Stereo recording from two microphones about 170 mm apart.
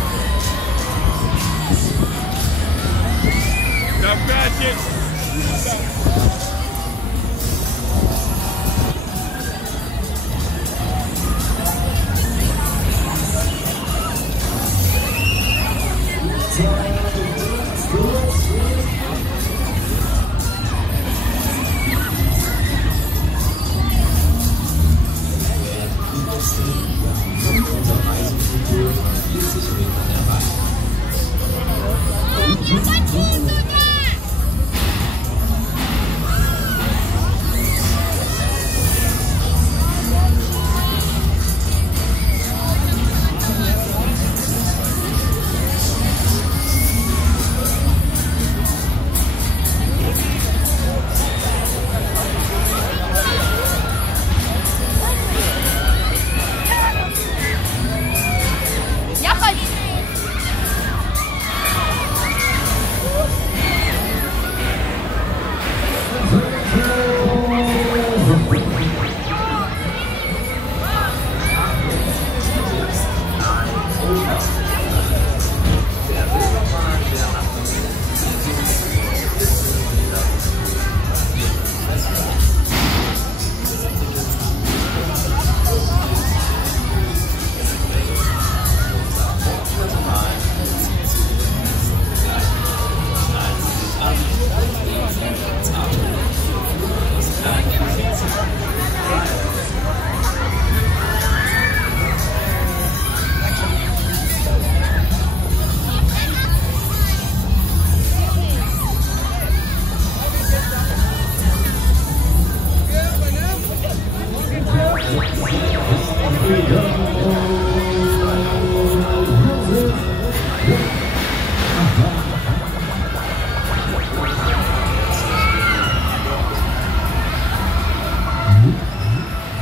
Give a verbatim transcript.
Давайте!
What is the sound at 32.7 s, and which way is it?
Music, 40° right (ahead or behind).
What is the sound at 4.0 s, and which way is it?
Vehicle, 80° left.